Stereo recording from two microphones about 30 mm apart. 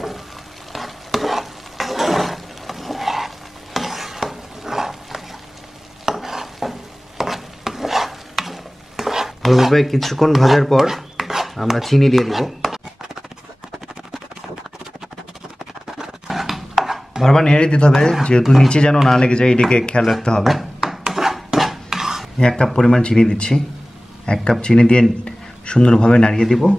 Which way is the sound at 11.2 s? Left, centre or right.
Centre.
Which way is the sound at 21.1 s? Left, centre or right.
Centre.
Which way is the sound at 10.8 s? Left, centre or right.
Centre.